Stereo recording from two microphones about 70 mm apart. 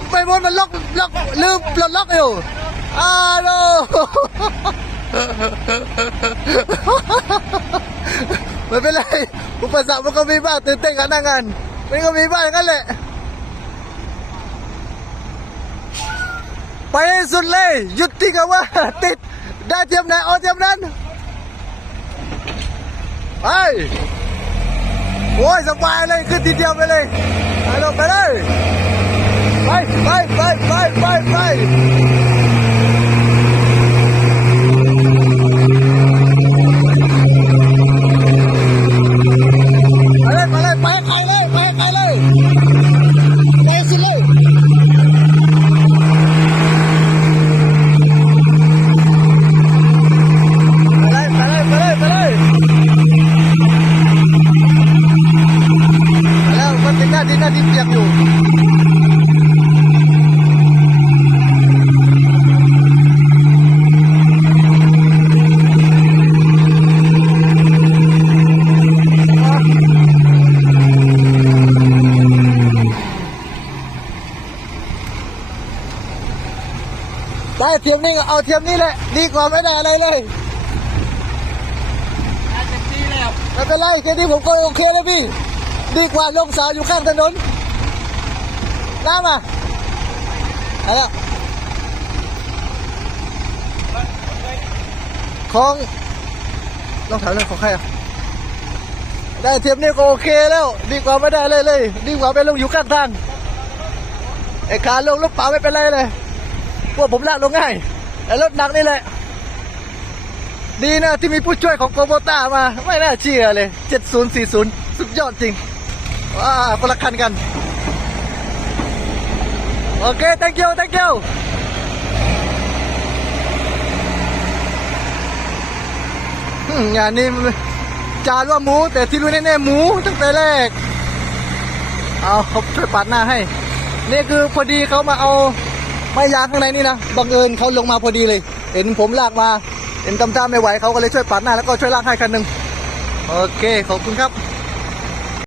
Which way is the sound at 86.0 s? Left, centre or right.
Left.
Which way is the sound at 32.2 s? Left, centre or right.
Left.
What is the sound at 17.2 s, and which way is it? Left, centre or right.
Speech, left.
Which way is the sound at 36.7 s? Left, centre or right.
Left.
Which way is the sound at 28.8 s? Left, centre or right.
Centre.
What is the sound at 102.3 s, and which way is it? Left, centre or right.
Speech, left.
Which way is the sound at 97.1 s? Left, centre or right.
Centre.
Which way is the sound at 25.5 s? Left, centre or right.
Left.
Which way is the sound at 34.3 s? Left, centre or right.
Left.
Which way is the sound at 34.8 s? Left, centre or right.
Left.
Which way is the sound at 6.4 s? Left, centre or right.
Left.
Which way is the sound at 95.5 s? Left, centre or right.
Left.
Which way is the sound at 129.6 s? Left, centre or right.
Left.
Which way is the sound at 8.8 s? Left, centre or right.
Left.